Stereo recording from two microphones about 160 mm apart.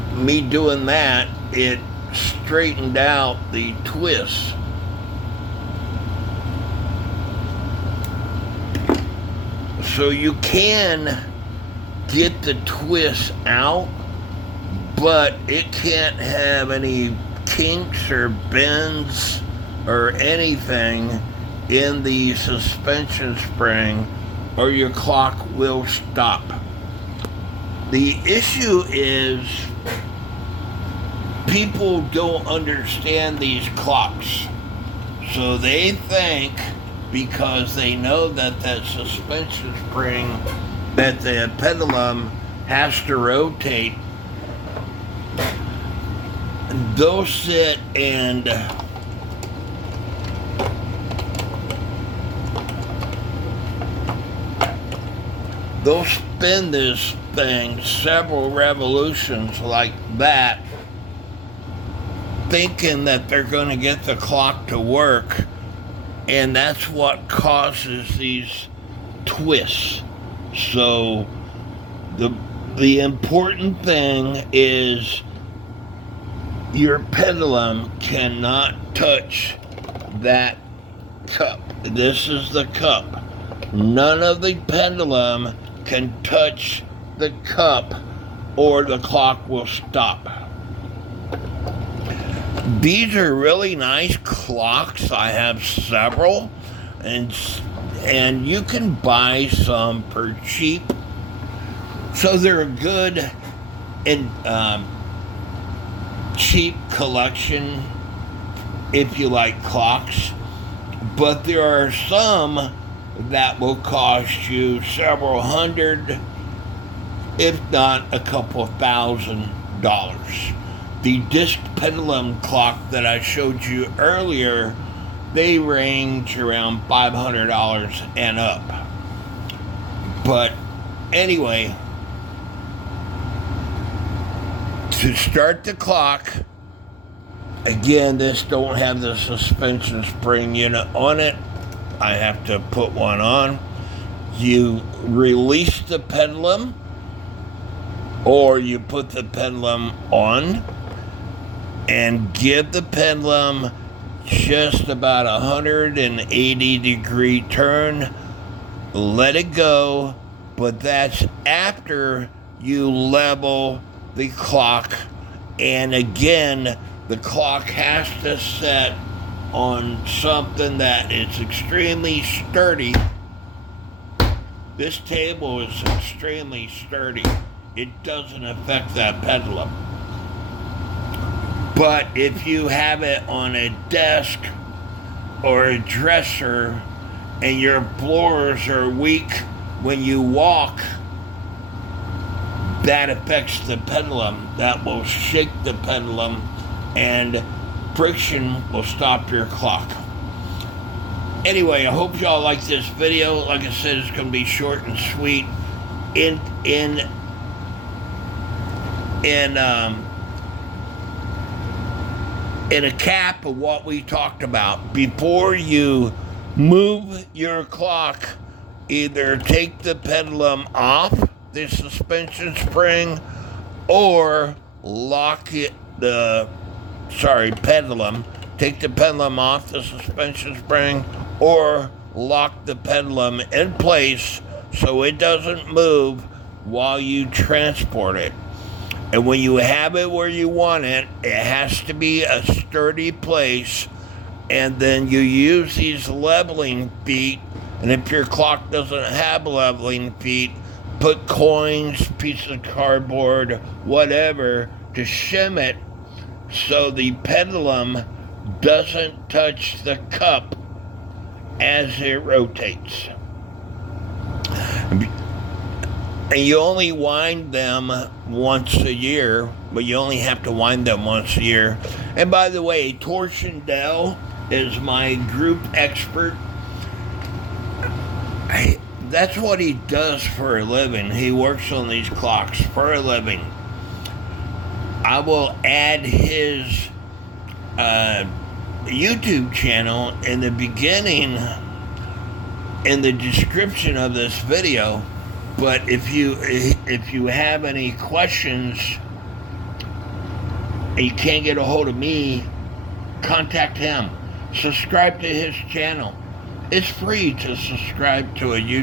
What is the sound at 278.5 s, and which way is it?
A man's voice, 90° right.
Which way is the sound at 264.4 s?
55° right (ahead or behind).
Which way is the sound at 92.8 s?
60° right (ahead or behind).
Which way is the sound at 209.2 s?
85° right.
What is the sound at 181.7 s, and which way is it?
Speech, 65° right (ahead or behind).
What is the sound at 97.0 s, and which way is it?
Speech, 45° right (ahead or behind).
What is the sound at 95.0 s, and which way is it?
Speech, 50° right (ahead or behind).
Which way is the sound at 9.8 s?
20° right (ahead or behind).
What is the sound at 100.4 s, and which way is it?
Speech, 50° right (ahead or behind).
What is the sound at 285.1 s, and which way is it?
Speech, 55° right (ahead or behind).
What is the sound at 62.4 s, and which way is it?
A man's voice, 60° right (ahead or behind).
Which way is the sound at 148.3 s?
35° right (ahead or behind).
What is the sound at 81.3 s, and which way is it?
Speech, 35° right (ahead or behind).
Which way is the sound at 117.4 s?
45° right (ahead or behind).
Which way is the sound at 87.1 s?
25° right (ahead or behind).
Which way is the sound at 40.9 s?
15° right (ahead or behind).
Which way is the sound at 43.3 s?
35° right (ahead or behind).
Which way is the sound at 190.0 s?
60° right (ahead or behind).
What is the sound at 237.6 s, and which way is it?
A man's voice, 50° right (ahead or behind).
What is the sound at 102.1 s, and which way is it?
Speech, 75° right (ahead or behind).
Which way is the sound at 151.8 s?
60° right (ahead or behind).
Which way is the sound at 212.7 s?
80° right.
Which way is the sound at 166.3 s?
50° right (ahead or behind).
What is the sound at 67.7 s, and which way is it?
A man's voice, 85° right.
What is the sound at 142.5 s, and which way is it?
Speech, 50° right (ahead or behind).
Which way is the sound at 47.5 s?
40° right (ahead or behind).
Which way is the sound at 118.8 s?
45° right (ahead or behind).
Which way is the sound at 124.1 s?
45° right (ahead or behind).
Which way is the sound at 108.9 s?
40° right (ahead or behind).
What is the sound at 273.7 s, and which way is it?
A man's voice, 55° right (ahead or behind).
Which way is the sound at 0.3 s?
20° right (ahead or behind).